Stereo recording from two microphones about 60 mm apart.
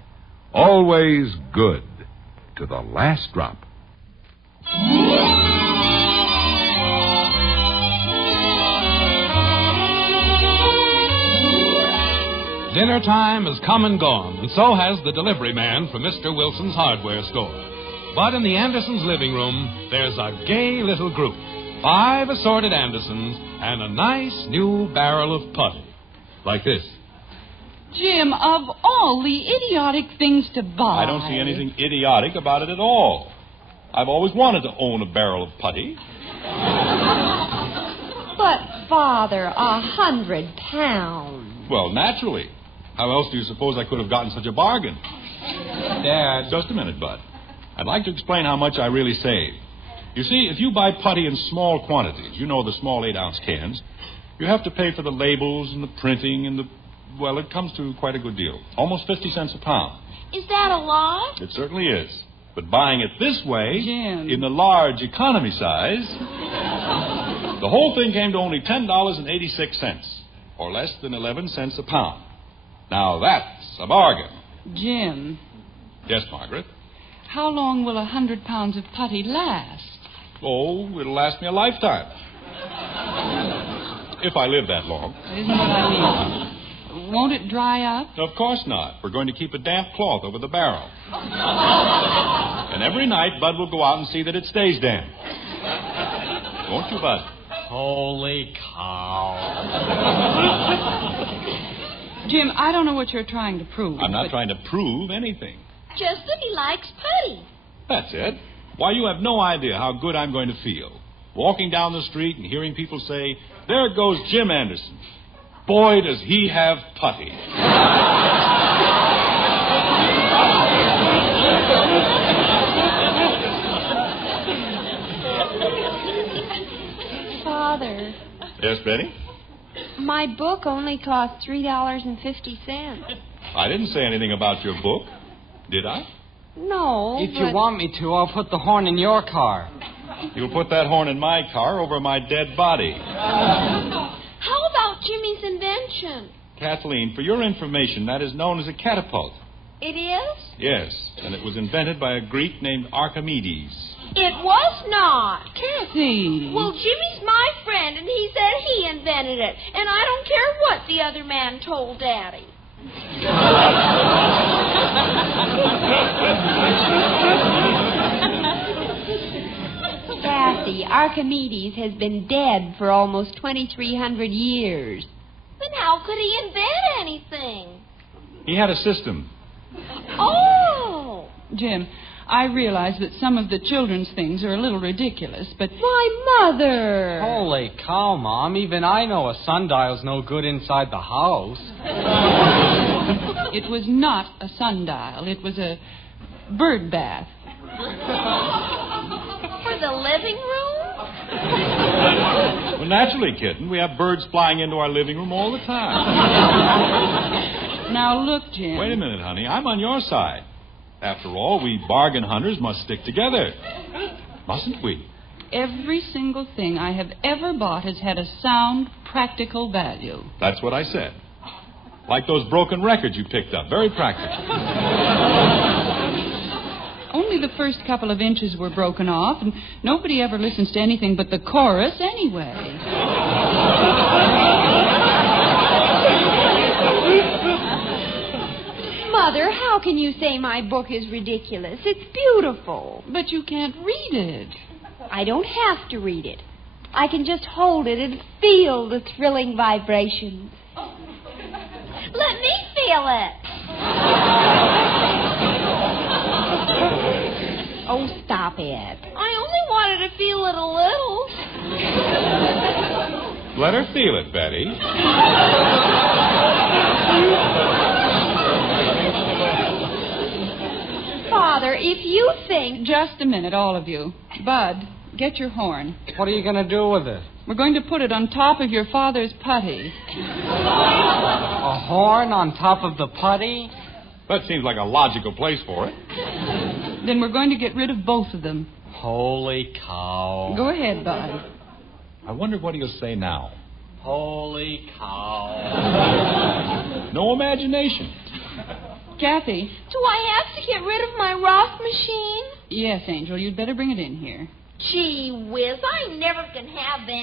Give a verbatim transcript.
Always good to the last drop. Dinner time has come and gone, and so has the delivery man from Mister Wilson's hardware store. But in the Andersons' living room, there's a gay little group. Five assorted Andersons and a nice new barrel of putty. Like this. Jim, of all the idiotic things to buy... I don't see anything idiotic about it at all. I've always wanted to own a barrel of putty. But, Father, a hundred pounds. Well, naturally. How else do you suppose I could have gotten such a bargain? Dad. Just a minute, Bud. I'd like to explain how much I really save. You see, if you buy putty in small quantities, you know, the small eight-ounce cans, you have to pay for the labels and the printing and the... Well, it comes to quite a good deal. Almost fifty cents a pound. Is that a lot? It certainly is. But buying it this way, Jim. In the large economy size, the whole thing came to only ten dollars and eighty-six cents, or less than eleven cents a pound. Now that's a bargain. Jim. Yes, Margaret? How long will a hundred pounds of putty last? Oh, it'll last me a lifetime. If I live that long. That isn't what I mean. Won't it dry up? Of course not. We're going to keep a damp cloth over the barrel. And every night, Bud will go out and see that it stays damp. Won't you, Bud? Holy cow. Jim, I don't know what you're trying to prove. I'm not but... trying to prove anything. Just that he likes putty. That's it. Why, you have no idea how good I'm going to feel. Walking down the street and hearing people say, "There goes Jim Anderson. Boy, does he have putty." Father. Yes, Betty? My book only cost three dollars and fifty cents. I didn't say anything about your book, did I? No, If but... you want me to, I'll put the horn in your car. You'll put that horn in my car over my dead body. How about Jimmy's invention? Kathleen, for your information, that is known as a catapult. It is? Yes, and it was invented by a Greek named Archimedes. It was not. Kathy. Well, Jimmy's my friend, and he said he invented it, and I don't care what the other man told Daddy. Sassy, Archimedes has been dead for almost twenty-three hundred years. Then how could he invent anything? He had a system. Oh! Jim, I realize that some of the children's things are a little ridiculous, but... My mother! Holy cow, Mom. Even I know a sundial's no good inside the house. It was not a sundial. It was a bird bath. For the living room? Well, naturally, kitten. We have birds flying into our living room all the time. Now, look, Jim. Wait a minute, honey. I'm on your side. After all, we bargain hunters must stick together. Mustn't we? Every single thing I have ever bought has had a sound, practical value. That's what I said. Like those broken records you picked up. Very practical. Only the first couple of inches were broken off, and nobody ever listens to anything but the chorus anyway. Mother, how can you say my book is ridiculous? It's beautiful. But you can't read it. I don't have to read it. I can just hold it and feel the thrilling vibrations. Let me feel it. Oh, stop it. I only wanted to feel it a little. Let her feel it, Betty. Father, if you think... Just a minute, all of you. Bud, get your horn. What are you going to do with it? We're going to put it on top of your father's putty. A horn on top of the putty? That seems like a logical place for it. Then we're going to get rid of both of them. Holy cow. Go ahead, Bud. I wonder what he'll say now. Holy cow. No imagination. Kathy. Do I have to get rid of my rock machine? Yes, Angel. You'd better bring it in here. Gee whiz, I never can have any.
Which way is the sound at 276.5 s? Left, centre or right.
Centre.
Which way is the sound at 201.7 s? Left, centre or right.
Right.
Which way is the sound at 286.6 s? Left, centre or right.
Centre.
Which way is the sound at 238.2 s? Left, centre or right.
Right.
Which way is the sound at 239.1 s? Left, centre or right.
Right.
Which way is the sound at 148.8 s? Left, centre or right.
Right.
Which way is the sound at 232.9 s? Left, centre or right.
Right.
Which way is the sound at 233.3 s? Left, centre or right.
Right.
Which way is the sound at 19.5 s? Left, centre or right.
Right.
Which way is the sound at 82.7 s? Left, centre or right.
Right.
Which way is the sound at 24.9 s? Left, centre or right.
Right.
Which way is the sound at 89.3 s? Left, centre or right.
Right.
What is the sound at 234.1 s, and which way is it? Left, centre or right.
Chatter, right.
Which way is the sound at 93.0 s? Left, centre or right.
Right.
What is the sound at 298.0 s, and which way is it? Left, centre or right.
Music, right.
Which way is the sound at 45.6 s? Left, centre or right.
Right.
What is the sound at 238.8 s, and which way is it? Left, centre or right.
Chatter, right.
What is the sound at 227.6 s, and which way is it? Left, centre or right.
A man's voice, right.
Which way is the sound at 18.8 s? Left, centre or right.
Right.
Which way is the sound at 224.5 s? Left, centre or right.
Centre.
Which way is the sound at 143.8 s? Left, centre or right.
Right.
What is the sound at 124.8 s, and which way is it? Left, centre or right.
Chatter, centre.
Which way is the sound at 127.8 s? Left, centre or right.
Right.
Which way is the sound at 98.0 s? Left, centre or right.
Right.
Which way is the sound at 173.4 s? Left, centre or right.
Centre.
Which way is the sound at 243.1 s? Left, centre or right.
Centre.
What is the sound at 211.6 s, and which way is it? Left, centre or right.
Speech, right.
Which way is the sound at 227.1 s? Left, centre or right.
Right.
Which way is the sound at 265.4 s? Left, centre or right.
Right.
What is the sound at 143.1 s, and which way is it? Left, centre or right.
Speech, right.